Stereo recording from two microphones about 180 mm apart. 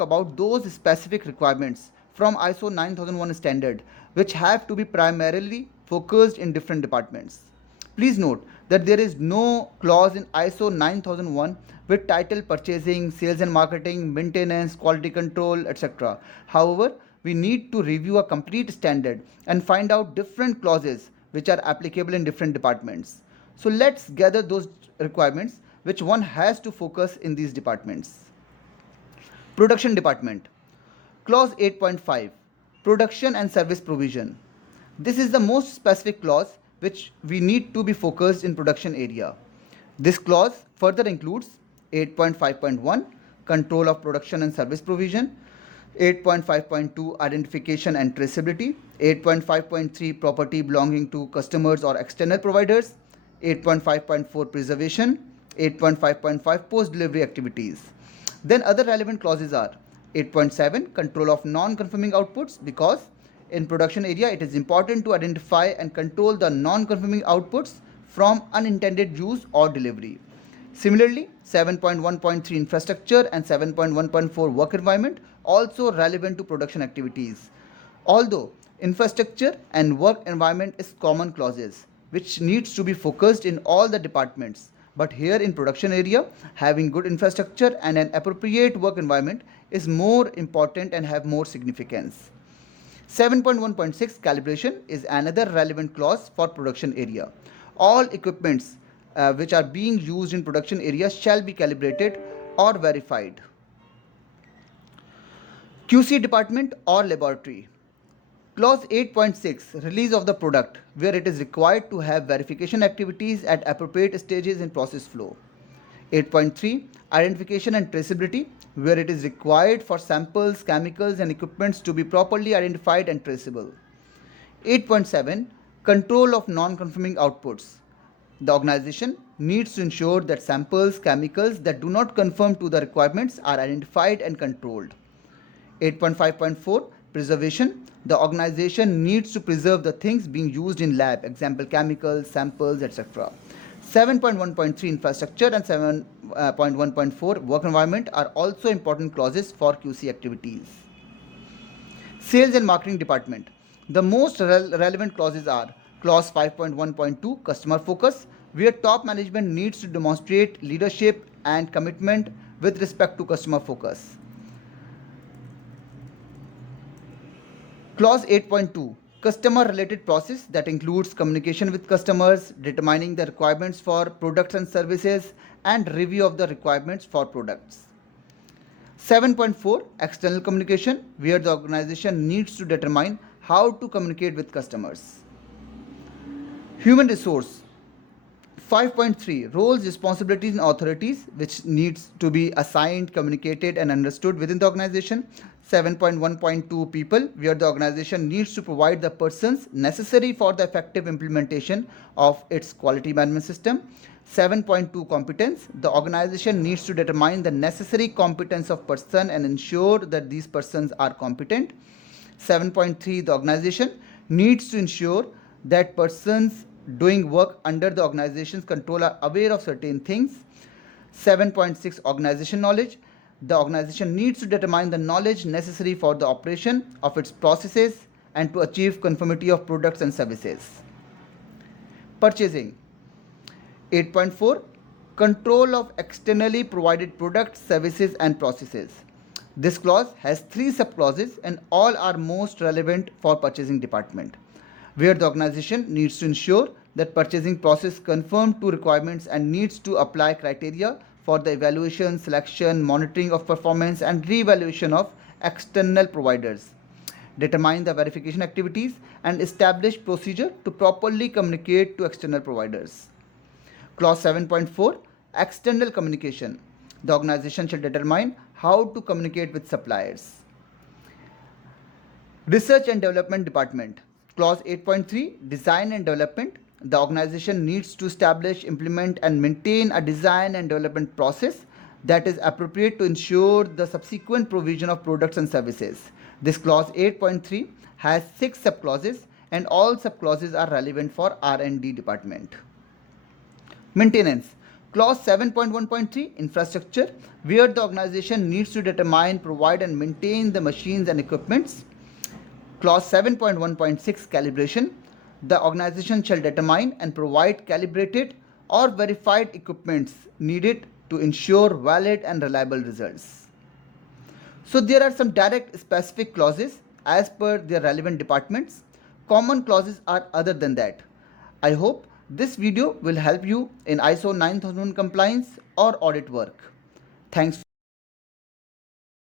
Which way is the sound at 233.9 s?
55° left (ahead or behind).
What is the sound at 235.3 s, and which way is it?
A man's voice, 55° left (ahead or behind).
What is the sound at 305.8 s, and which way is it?
A man's voice, 50° left (ahead or behind).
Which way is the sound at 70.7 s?
50° left (ahead or behind).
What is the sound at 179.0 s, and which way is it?
A man's voice, 50° left (ahead or behind).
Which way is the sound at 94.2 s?
55° left (ahead or behind).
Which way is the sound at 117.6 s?
50° left (ahead or behind).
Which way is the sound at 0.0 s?
45° left (ahead or behind).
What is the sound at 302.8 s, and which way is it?
Speech, 55° left (ahead or behind).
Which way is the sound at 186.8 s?
50° left (ahead or behind).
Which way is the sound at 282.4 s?
55° left (ahead or behind).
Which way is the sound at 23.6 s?
50° left (ahead or behind).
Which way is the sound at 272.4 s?
55° left (ahead or behind).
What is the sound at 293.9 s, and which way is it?
Speech, 50° left (ahead or behind).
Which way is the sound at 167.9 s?
50° left (ahead or behind).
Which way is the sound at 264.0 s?
55° left (ahead or behind).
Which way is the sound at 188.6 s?
55° left (ahead or behind).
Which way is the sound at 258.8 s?
55° left (ahead or behind).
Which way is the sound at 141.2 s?
50° left (ahead or behind).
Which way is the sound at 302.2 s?
60° left (ahead or behind).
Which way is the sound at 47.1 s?
55° left (ahead or behind).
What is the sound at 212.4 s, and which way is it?
Speech, 50° left (ahead or behind).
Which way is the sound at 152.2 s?
55° left (ahead or behind).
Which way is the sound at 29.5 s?
45° left (ahead or behind).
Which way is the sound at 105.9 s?
50° left (ahead or behind).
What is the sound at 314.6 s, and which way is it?
A man's voice, 50° left (ahead or behind).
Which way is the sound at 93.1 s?
50° left (ahead or behind).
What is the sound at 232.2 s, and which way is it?
Speech, 50° left (ahead or behind).